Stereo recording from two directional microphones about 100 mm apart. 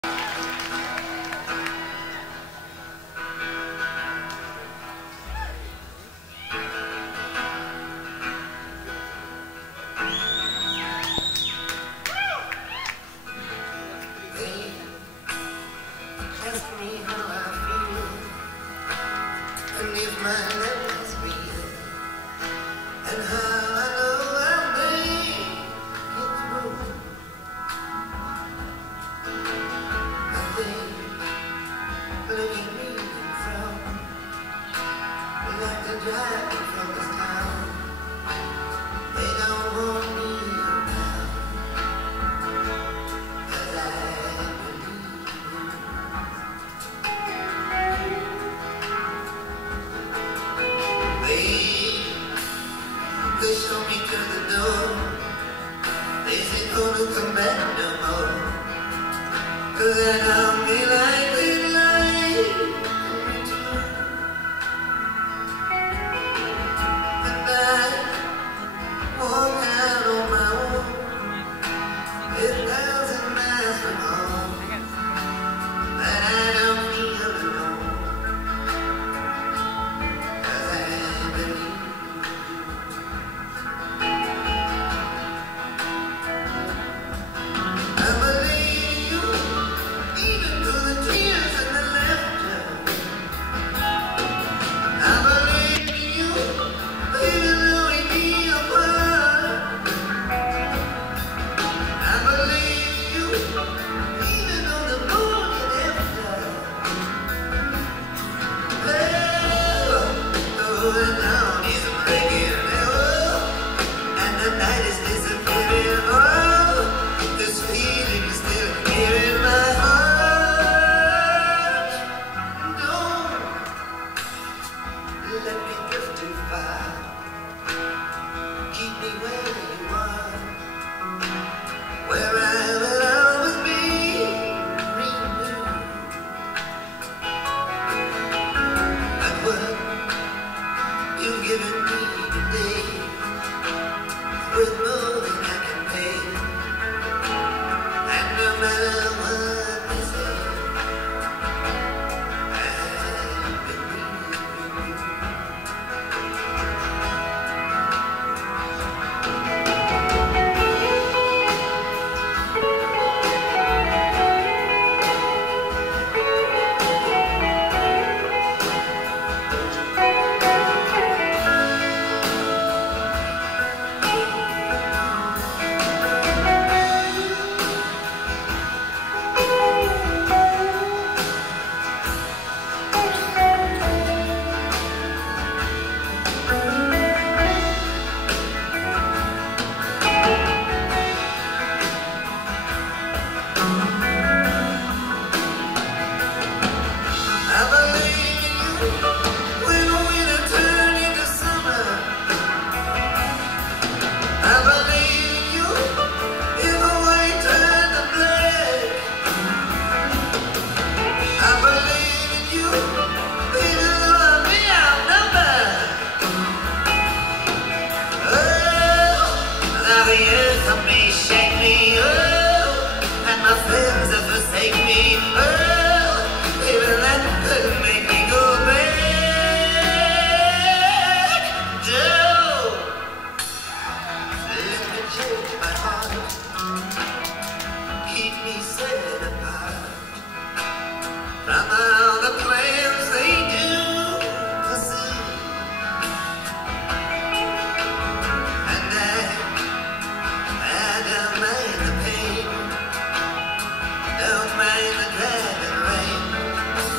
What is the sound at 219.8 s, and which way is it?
Music, 20° right (ahead or behind).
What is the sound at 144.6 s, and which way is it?
Music, 25° right (ahead or behind).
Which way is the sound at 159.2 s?
20° right (ahead or behind).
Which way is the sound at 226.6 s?
15° right (ahead or behind).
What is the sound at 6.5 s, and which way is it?
Music, 10° right (ahead or behind).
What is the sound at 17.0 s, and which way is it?
Music, 10° right (ahead or behind).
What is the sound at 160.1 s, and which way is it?
Music, 25° right (ahead or behind).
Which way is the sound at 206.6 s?
25° right (ahead or behind).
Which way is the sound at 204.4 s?
20° right (ahead or behind).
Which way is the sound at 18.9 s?
20° right (ahead or behind).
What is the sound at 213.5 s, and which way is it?
Music, 20° right (ahead or behind).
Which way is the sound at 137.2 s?
10° right (ahead or behind).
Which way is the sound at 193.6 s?
20° right (ahead or behind).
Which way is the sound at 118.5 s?
25° right (ahead or behind).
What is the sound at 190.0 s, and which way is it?
Music, 20° right (ahead or behind).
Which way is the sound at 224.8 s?
10° right (ahead or behind).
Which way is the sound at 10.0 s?
25° right (ahead or behind).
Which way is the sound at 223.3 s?
15° right (ahead or behind).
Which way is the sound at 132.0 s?
20° right (ahead or behind).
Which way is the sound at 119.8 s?
10° right (ahead or behind).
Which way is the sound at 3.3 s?
15° right (ahead or behind).